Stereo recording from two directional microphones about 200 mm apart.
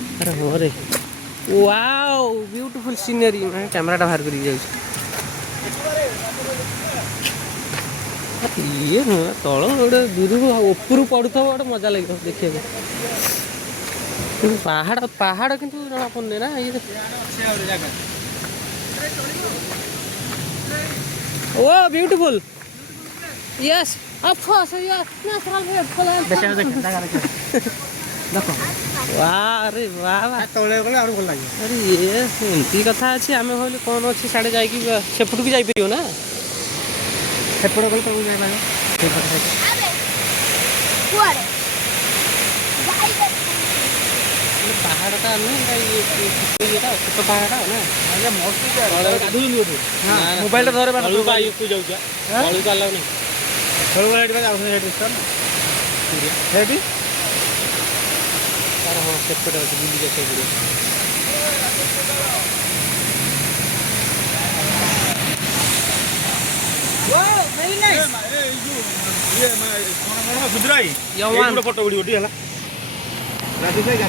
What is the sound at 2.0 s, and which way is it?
Speech, 35° left (ahead or behind).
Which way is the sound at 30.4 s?
65° left (ahead or behind).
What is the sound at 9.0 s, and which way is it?
Speech, 30° left (ahead or behind).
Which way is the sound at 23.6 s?
40° left (ahead or behind).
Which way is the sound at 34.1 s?
10° left (ahead or behind).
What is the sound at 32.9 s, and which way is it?
Speech, 30° left (ahead or behind).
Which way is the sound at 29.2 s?
35° left (ahead or behind).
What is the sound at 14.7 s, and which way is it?
Speech, 25° left (ahead or behind).